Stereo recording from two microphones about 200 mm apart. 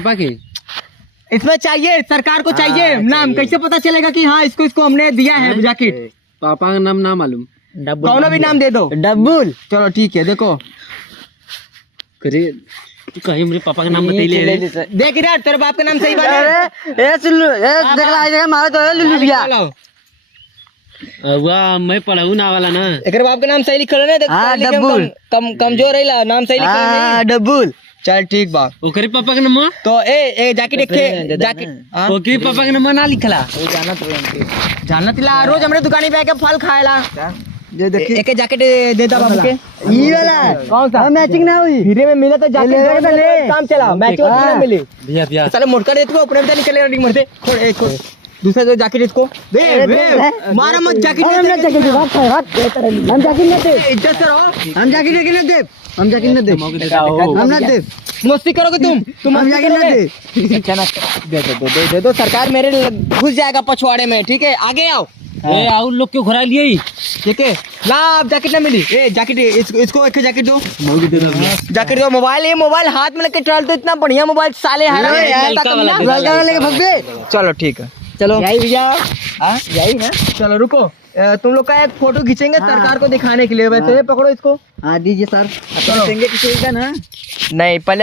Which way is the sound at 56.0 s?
70° left (ahead or behind).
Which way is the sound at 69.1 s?
60° left (ahead or behind).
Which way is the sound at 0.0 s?
65° left (ahead or behind).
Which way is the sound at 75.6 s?
35° right (ahead or behind).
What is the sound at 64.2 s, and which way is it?
Speech, 20° left (ahead or behind).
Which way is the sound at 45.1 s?
55° left (ahead or behind).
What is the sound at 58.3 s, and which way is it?
Speech, 25° left (ahead or behind).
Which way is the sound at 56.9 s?
15° left (ahead or behind).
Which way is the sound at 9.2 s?
65° left (ahead or behind).